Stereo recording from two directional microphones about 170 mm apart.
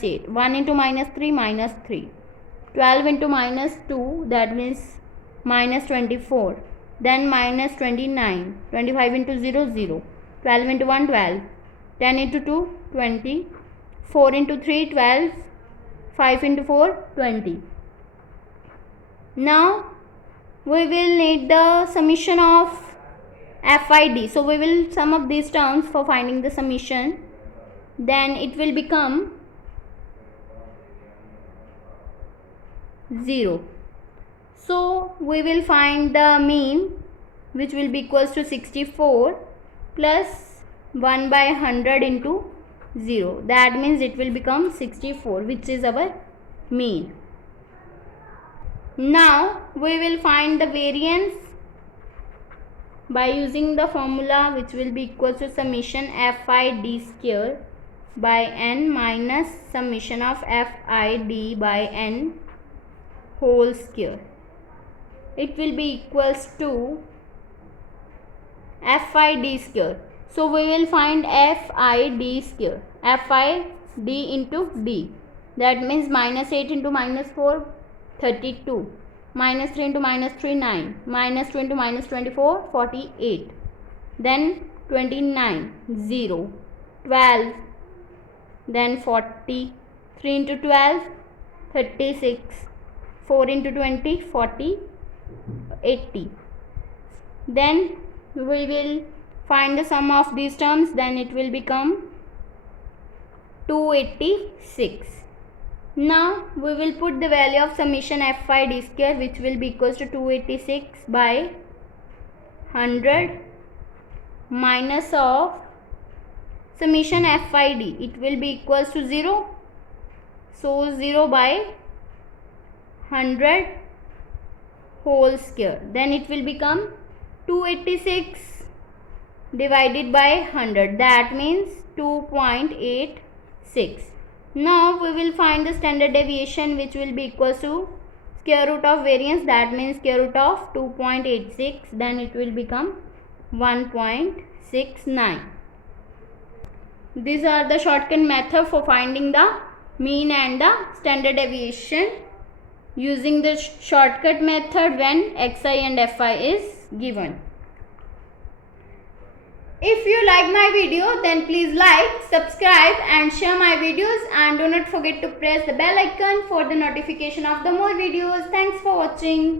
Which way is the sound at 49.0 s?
40° left (ahead or behind).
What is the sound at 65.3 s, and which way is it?
A woman's voice, 40° left (ahead or behind).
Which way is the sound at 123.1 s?
45° left (ahead or behind).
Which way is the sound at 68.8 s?
40° left (ahead or behind).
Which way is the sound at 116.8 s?
45° left (ahead or behind).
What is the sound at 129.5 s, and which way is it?
A woman's voice, 45° left (ahead or behind).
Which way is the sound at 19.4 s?
40° left (ahead or behind).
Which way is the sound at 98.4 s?
30° left (ahead or behind).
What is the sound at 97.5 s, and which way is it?
A woman's voice, 40° left (ahead or behind).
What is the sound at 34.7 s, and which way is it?
A woman's voice, 35° left (ahead or behind).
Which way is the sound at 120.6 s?
45° left (ahead or behind).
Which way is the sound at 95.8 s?
40° left (ahead or behind).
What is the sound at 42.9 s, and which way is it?
A woman's voice, 45° left (ahead or behind).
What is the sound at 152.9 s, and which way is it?
A woman's voice, 40° left (ahead or behind).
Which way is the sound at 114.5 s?
40° left (ahead or behind).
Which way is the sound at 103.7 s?
35° left (ahead or behind).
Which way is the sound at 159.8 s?
45° left (ahead or behind).